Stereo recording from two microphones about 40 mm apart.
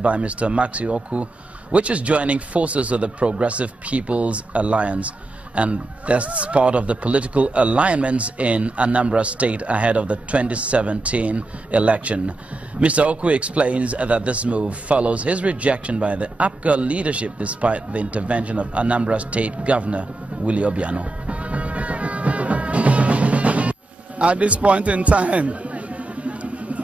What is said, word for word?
by Mister Maxi Oku, which is joining forces with the Progressive People's Alliance. And that's part of the political alignments in Anambra State ahead of the twenty seventeen election. Mister Oku explains that this move follows his rejection by the A P G A leadership despite the intervention of Anambra State Governor Willie Obiano. At this point in time,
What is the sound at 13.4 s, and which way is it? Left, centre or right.
A man's voice, right.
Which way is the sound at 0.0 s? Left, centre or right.
Right.